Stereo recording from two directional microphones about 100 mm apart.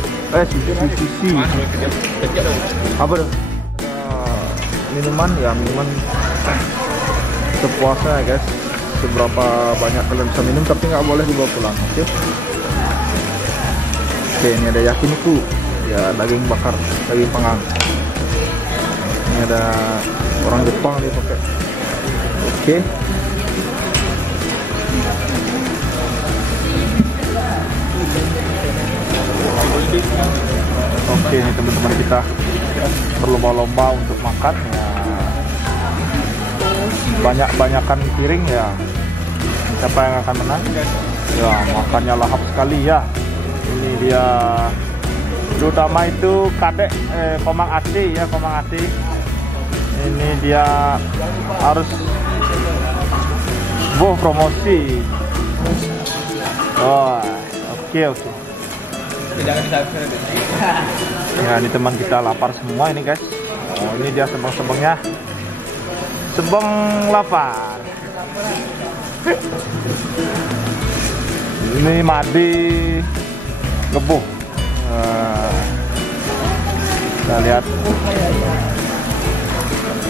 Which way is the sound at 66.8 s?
15° right (ahead or behind).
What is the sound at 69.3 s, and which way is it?
Speech, 20° right (ahead or behind).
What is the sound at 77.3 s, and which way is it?
Speech, 20° right (ahead or behind).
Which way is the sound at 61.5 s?
20° right (ahead or behind).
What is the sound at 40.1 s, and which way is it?
Music, 15° right (ahead or behind).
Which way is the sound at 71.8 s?
25° right (ahead or behind).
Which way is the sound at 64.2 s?
20° right (ahead or behind).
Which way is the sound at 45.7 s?
25° right (ahead or behind).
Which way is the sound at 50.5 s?
20° right (ahead or behind).